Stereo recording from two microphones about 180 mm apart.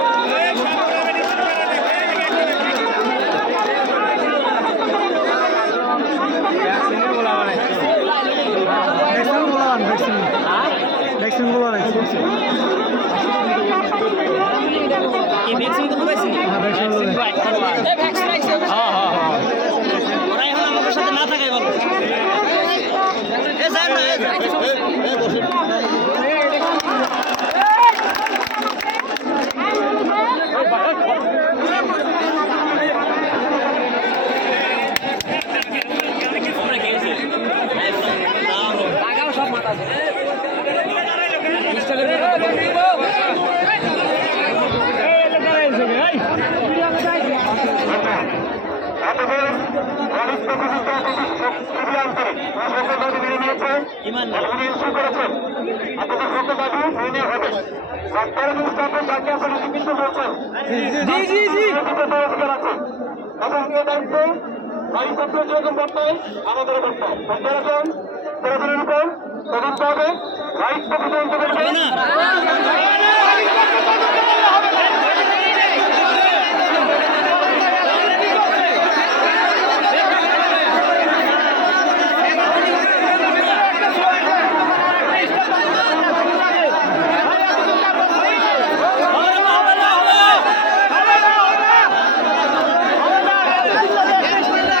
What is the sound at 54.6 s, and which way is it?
Speech, 10° right (ahead or behind).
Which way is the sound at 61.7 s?
10° right (ahead or behind).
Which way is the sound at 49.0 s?
5° right (ahead or behind).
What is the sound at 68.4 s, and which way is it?
Speech, 15° right (ahead or behind).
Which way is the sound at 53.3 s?
5° right (ahead or behind).